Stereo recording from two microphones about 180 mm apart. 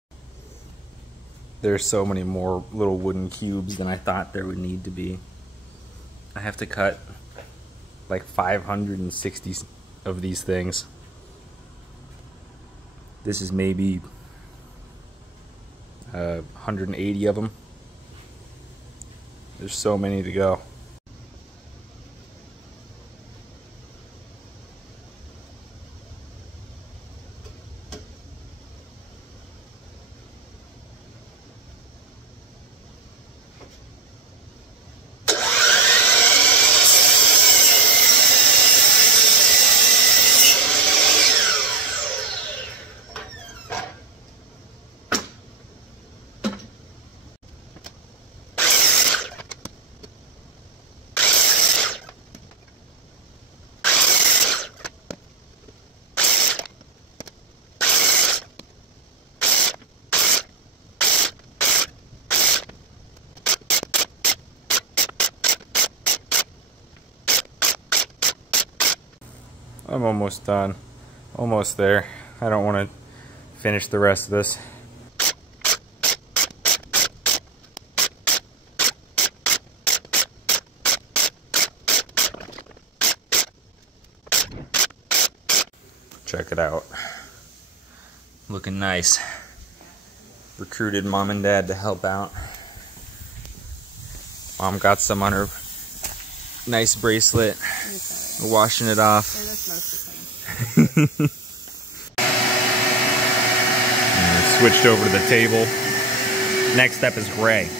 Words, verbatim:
There's so many more little wooden cubes than I thought there would need to be. I have to cut like five hundred sixty of these things. This is maybe uh, one hundred eighty of them. There's so many to go. I'm almost done. Almost there. I don't want to finish the rest of this. Check it out. Looking nice. Recruited mom and dad to help out. Mom got some on her nice bracelet. Washing it off. Yeah, that's most of the time. Switched over to the table. Next step is gray.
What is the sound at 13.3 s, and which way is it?
Speech, 15° right (ahead or behind).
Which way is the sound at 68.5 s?
5° left (ahead or behind).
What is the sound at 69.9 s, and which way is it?
Speech, 10° left (ahead or behind).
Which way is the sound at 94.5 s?
5° left (ahead or behind).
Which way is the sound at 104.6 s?
10° left (ahead or behind).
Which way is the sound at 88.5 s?
10° right (ahead or behind).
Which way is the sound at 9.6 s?
Centre (ahead or behind).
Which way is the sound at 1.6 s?
5° left (ahead or behind).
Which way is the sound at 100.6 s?
10° left (ahead or behind).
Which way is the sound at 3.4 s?
20° left (ahead or behind).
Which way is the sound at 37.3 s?
5° left (ahead or behind).